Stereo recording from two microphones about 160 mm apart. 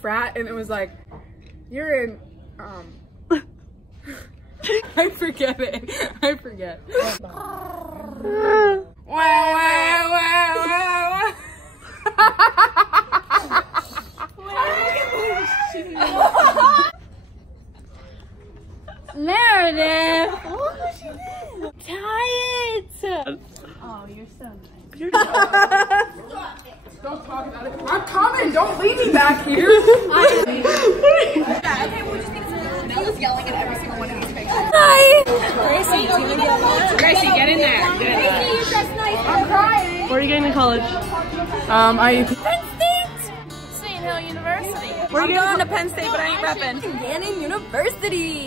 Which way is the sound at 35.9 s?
35° left (ahead or behind).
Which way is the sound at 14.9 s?
60° right (ahead or behind).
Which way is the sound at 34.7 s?
15° right (ahead or behind).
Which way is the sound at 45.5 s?
5° right (ahead or behind).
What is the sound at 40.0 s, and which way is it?
Speech, 15° right (ahead or behind).